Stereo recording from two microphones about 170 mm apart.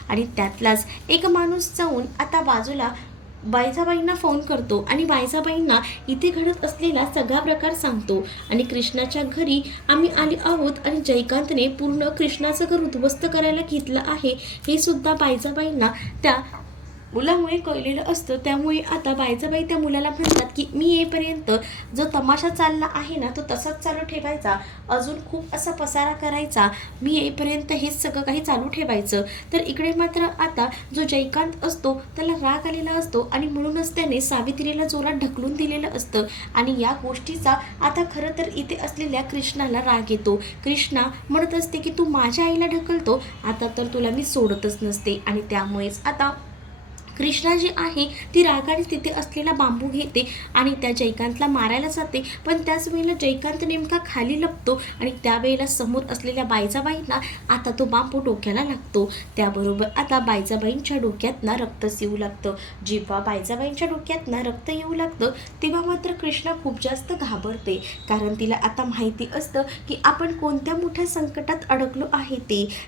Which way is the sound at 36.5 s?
50° right (ahead or behind).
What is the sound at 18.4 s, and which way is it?
A woman's voice, 50° right (ahead or behind).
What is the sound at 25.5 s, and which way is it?
A woman's voice, 50° right (ahead or behind).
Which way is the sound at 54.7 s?
55° right (ahead or behind).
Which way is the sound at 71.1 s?
45° right (ahead or behind).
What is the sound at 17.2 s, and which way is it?
A woman's voice, 50° right (ahead or behind).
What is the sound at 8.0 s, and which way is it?
A woman's voice, 60° right (ahead or behind).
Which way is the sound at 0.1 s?
50° right (ahead or behind).